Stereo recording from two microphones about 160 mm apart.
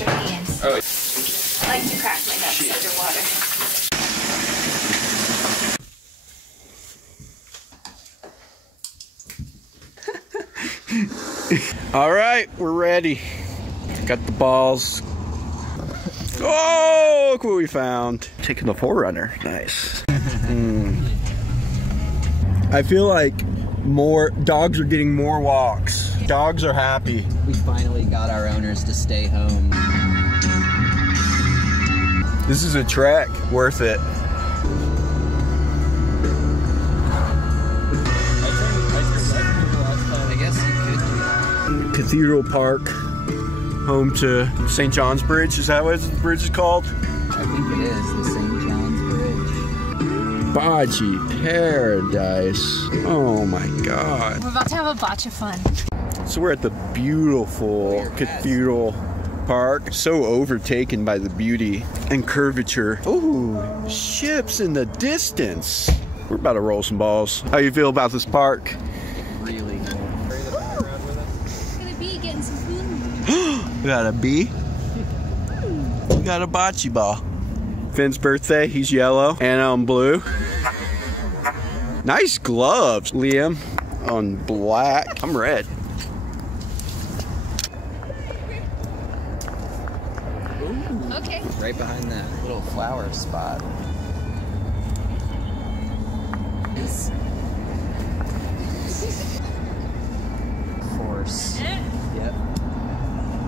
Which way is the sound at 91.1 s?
45° left (ahead or behind).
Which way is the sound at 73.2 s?
5° left (ahead or behind).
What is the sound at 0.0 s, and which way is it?
Water tap, 10° right (ahead or behind).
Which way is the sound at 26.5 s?
40° left (ahead or behind).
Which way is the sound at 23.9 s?
30° left (ahead or behind).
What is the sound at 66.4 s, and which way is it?
Speech, 5° left (ahead or behind).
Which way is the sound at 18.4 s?
35° left (ahead or behind).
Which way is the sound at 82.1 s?
5° left (ahead or behind).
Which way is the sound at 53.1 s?
25° right (ahead or behind).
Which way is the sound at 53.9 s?
45° right (ahead or behind).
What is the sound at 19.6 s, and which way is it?
Speech, 45° left (ahead or behind).